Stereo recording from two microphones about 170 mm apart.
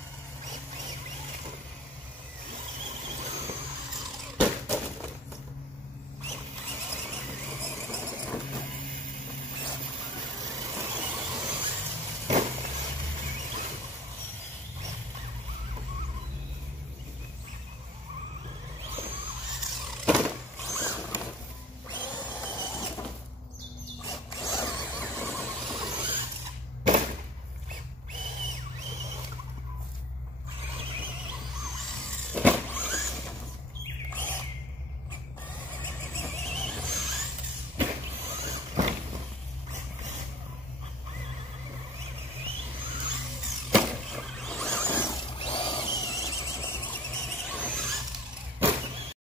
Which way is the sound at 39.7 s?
45° right (ahead or behind).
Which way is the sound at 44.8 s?
15° left (ahead or behind).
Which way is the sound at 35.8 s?
15° left (ahead or behind).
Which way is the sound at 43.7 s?
Centre (ahead or behind).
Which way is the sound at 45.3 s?
30° left (ahead or behind).